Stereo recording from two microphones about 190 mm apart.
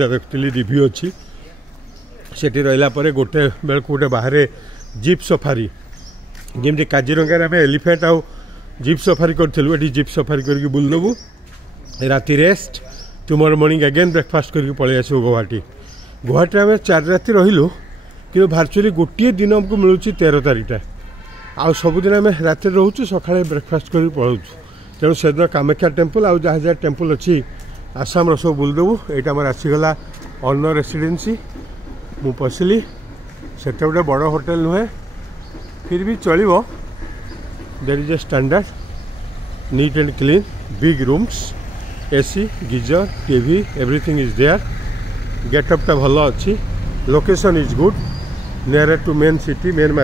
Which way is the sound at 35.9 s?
10° right (ahead or behind).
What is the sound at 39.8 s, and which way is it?
Speech, 30° right (ahead or behind).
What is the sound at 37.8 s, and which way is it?
Speech, 25° right (ahead or behind).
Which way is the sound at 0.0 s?
25° right (ahead or behind).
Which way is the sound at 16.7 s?
25° right (ahead or behind).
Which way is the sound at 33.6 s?
15° right (ahead or behind).